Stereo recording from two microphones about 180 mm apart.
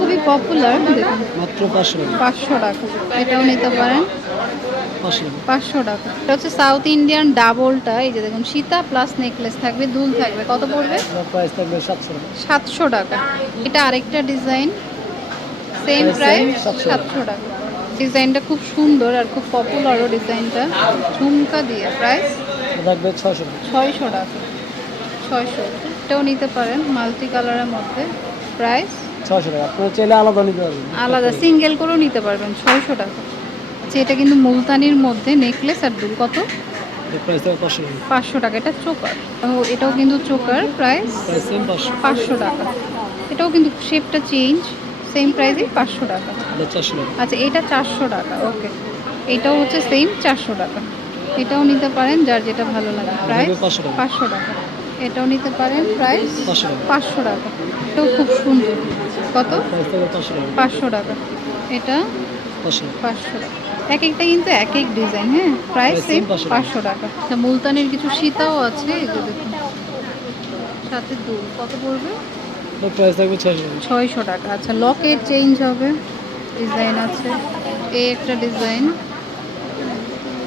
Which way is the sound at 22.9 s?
20° left (ahead or behind).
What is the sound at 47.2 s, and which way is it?
A woman's voice, 5° left (ahead or behind).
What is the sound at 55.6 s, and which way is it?
A woman's voice, 20° left (ahead or behind).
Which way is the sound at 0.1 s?
5° left (ahead or behind).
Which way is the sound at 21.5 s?
Centre (ahead or behind).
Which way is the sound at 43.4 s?
5° left (ahead or behind).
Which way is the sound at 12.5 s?
Centre (ahead or behind).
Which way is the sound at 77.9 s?
Centre (ahead or behind).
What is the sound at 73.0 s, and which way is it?
Speech, 40° right (ahead or behind).